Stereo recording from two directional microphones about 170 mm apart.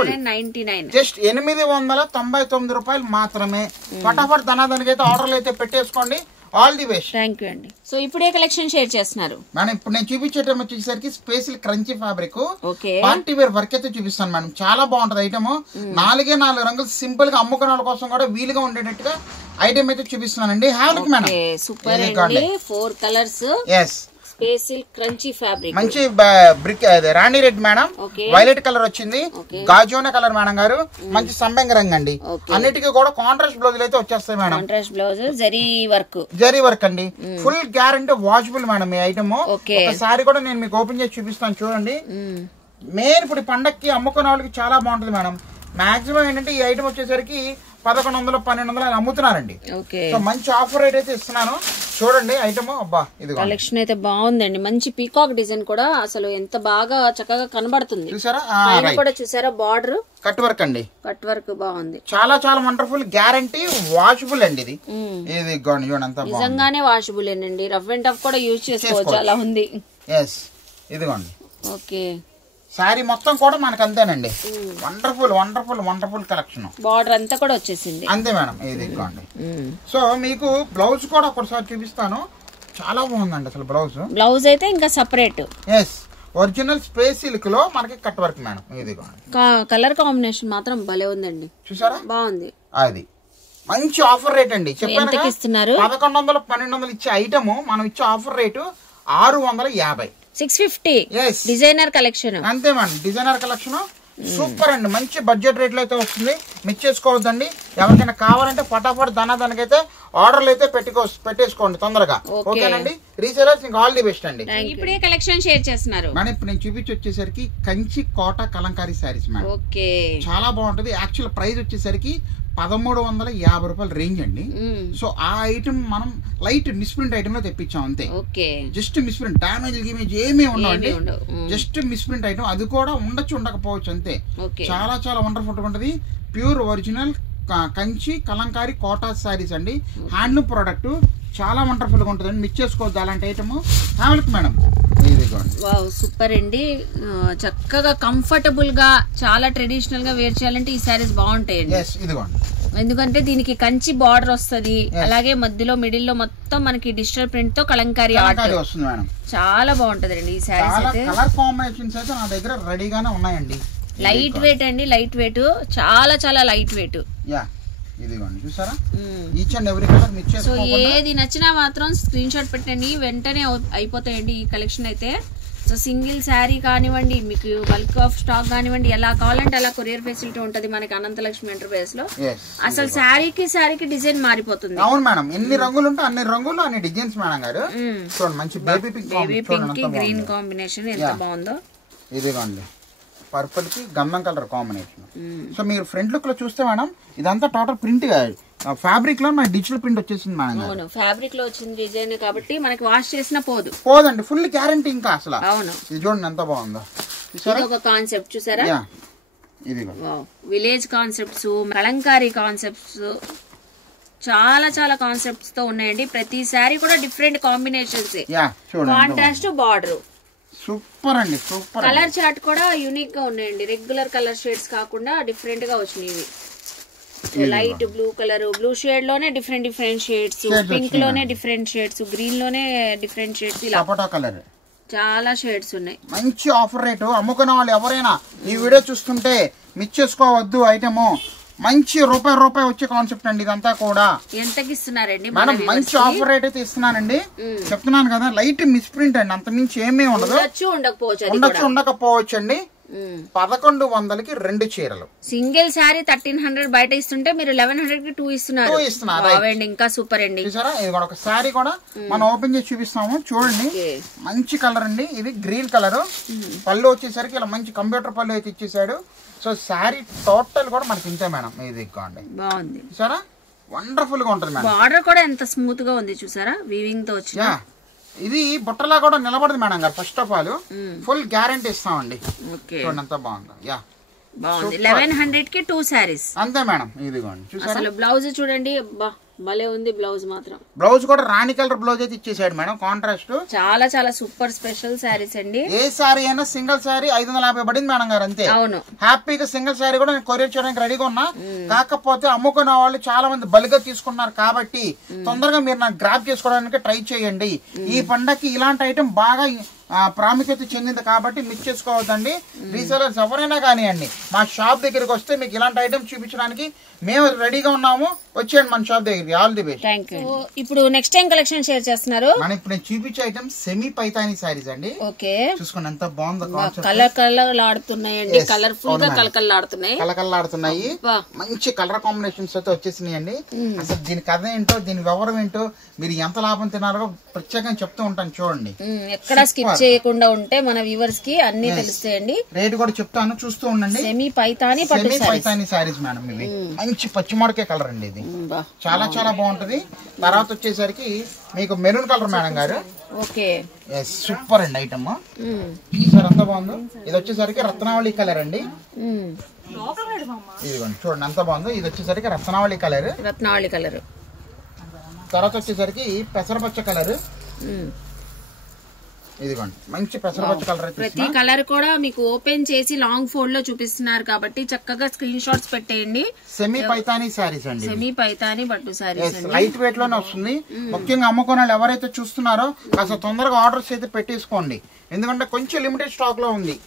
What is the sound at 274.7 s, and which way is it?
Speech, 90° left.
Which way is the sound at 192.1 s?
25° right (ahead or behind).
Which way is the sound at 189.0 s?
85° left.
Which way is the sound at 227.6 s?
45° left (ahead or behind).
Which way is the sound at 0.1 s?
65° left (ahead or behind).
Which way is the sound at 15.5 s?
10° right (ahead or behind).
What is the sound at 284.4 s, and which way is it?
Speech, 90° left.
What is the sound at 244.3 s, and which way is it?
Speech, 75° left (ahead or behind).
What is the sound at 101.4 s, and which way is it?
Speech, 65° left (ahead or behind).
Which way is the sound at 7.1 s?
50° left (ahead or behind).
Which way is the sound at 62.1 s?
10° right (ahead or behind).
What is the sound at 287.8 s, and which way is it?
Speech, 70° left (ahead or behind).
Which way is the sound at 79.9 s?
10° right (ahead or behind).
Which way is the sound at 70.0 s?
10° right (ahead or behind).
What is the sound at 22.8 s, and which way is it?
A woman's voice, 30° left (ahead or behind).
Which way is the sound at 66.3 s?
25° left (ahead or behind).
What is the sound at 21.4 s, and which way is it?
A woman's voice, 40° left (ahead or behind).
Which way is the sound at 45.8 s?
10° right (ahead or behind).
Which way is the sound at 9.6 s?
5° right (ahead or behind).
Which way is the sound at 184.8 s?
15° right (ahead or behind).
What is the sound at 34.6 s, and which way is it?
A woman's voice, 35° left (ahead or behind).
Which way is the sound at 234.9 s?
60° left (ahead or behind).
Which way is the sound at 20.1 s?
10° right (ahead or behind).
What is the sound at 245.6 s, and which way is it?
Speech, 5° right (ahead or behind).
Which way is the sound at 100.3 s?
60° left (ahead or behind).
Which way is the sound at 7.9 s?
35° left (ahead or behind).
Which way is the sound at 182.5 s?
80° left.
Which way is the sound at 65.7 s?
10° right (ahead or behind).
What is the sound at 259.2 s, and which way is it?
Speech, 65° left (ahead or behind).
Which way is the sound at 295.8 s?
15° right (ahead or behind).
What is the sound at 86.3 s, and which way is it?
Speech, 15° right (ahead or behind).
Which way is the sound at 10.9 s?
35° right (ahead or behind).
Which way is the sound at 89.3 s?
55° left (ahead or behind).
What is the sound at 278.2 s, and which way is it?
A man's voice, 10° right (ahead or behind).